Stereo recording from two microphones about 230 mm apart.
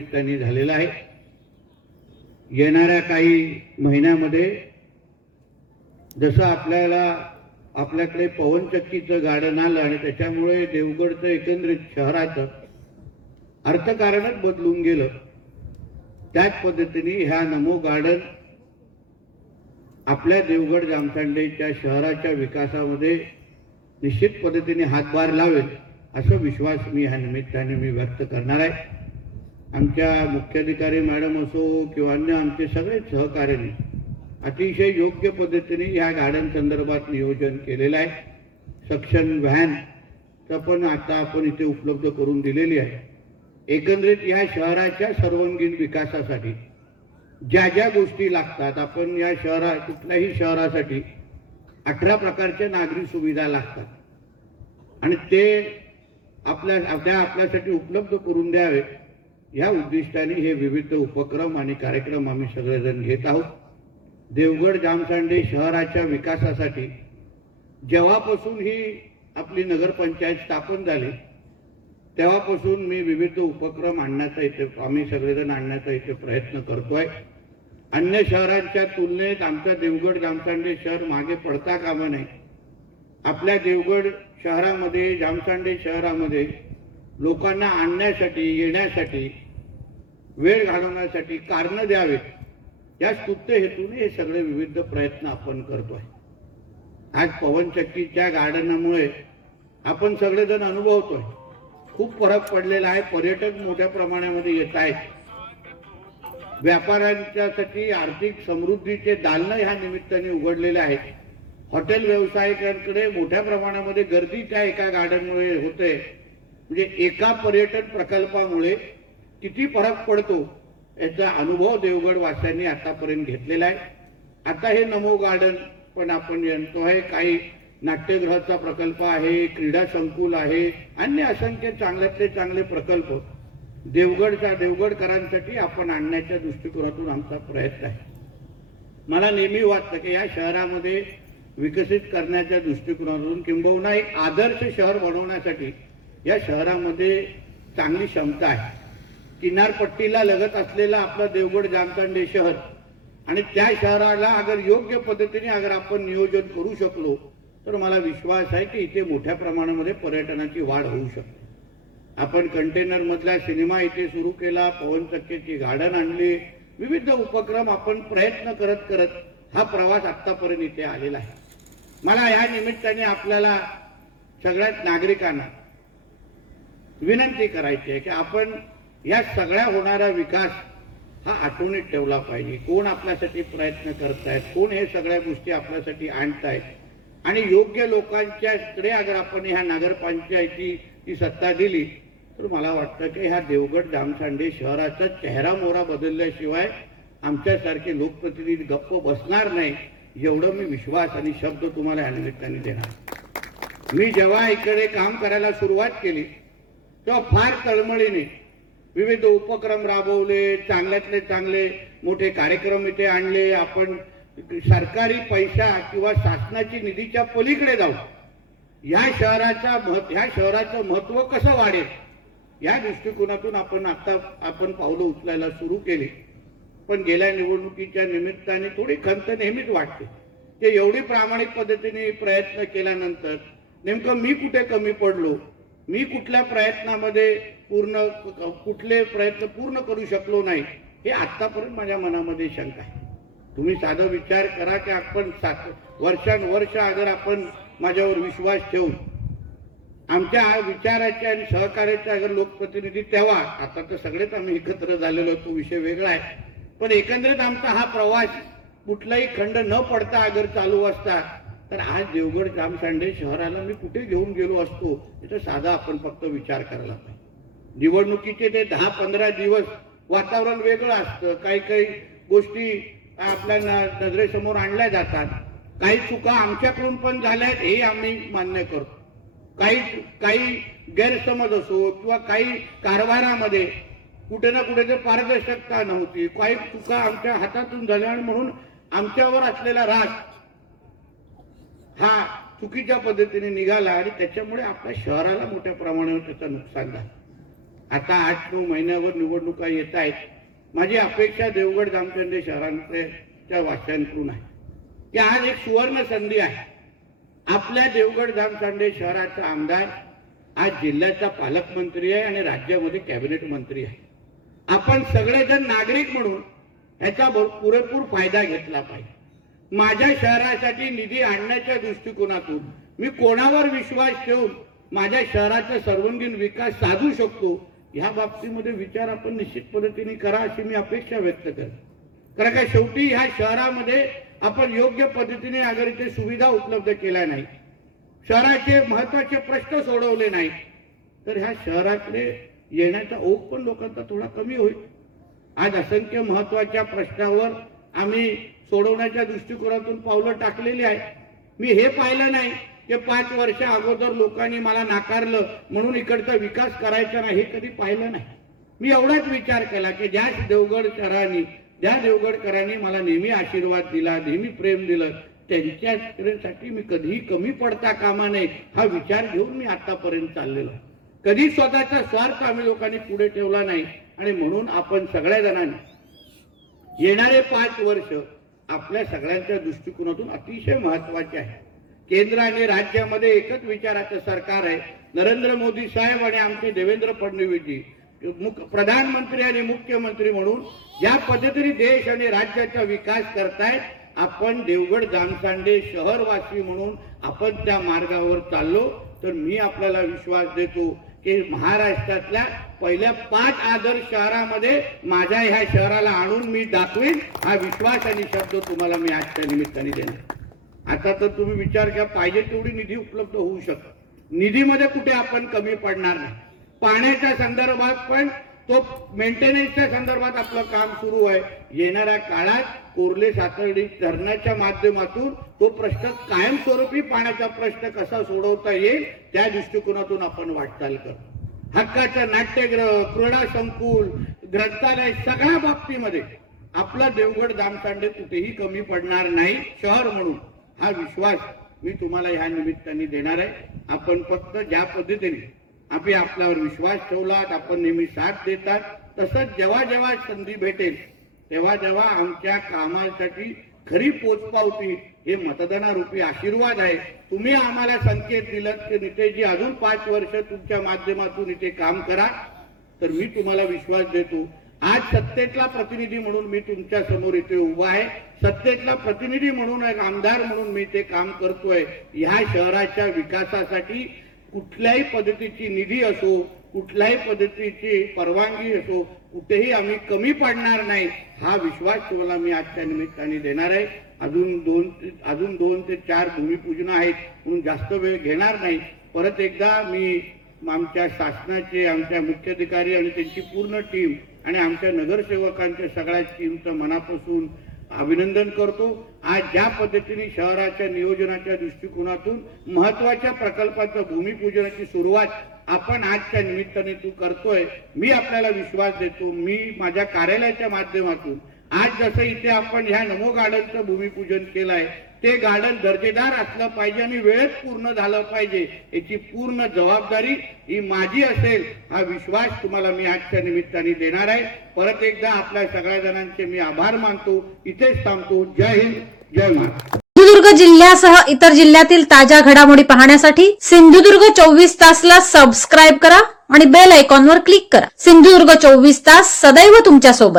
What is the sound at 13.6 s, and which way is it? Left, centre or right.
A man's voice, left.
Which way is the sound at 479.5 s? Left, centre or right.
Left.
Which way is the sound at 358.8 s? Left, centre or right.
Left.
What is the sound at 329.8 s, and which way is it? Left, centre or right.
A man's voice, left.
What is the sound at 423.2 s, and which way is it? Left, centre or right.
A man's voice, left.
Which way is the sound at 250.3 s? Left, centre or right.
Left.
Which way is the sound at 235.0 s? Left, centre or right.
Left.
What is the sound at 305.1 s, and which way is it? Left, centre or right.
A man's voice, left.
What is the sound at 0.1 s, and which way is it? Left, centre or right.
A man's voice, left.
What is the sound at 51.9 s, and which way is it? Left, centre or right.
A man's voice, left.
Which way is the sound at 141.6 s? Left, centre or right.
Left.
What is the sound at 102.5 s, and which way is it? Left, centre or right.
A man's voice, left.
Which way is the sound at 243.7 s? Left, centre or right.
Left.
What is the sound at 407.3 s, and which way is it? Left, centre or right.
Speech, left.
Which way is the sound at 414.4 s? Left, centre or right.
Left.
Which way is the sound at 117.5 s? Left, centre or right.
Left.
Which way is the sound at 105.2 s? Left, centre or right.
Right.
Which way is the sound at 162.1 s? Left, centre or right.
Left.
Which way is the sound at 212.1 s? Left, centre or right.
Left.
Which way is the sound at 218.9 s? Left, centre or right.
Left.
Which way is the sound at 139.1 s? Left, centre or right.
Left.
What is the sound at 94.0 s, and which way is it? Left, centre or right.
A man's voice, left.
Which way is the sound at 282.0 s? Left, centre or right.
Left.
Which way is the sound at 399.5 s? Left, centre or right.
Left.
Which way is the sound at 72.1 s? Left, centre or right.
Left.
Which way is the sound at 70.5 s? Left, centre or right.
Left.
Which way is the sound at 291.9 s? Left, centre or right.
Left.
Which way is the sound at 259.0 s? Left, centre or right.
Left.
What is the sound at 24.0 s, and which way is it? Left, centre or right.
A man's voice, left.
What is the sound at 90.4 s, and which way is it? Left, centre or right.
A man's voice, left.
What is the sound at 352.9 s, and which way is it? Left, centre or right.
A man's voice, left.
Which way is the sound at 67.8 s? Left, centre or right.
Left.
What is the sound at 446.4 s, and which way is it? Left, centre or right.
A man's voice, left.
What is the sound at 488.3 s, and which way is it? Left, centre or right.
A man's voice, left.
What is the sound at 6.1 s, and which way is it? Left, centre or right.
A man's voice, left.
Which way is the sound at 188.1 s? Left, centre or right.
Left.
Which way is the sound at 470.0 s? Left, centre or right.
Left.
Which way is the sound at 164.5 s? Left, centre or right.
Left.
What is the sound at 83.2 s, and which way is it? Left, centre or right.
A man's voice, left.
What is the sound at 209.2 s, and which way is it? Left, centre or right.
A man's voice, left.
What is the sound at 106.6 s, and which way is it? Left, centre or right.
A man's voice, left.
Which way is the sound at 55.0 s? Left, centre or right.
Left.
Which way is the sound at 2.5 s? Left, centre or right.
Left.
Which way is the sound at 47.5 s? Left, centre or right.
Left.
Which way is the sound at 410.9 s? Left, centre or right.
Left.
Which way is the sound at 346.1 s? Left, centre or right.
Left.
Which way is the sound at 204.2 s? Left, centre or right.
Left.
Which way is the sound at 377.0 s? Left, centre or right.
Left.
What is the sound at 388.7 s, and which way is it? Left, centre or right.
A man's voice, left.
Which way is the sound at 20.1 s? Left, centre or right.
Left.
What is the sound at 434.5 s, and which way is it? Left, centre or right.
A man's voice, left.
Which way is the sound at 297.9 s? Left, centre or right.
Left.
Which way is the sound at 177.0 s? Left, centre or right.
Left.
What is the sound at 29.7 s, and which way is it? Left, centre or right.
A man's voice, left.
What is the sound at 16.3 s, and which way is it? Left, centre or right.
A man's voice, left.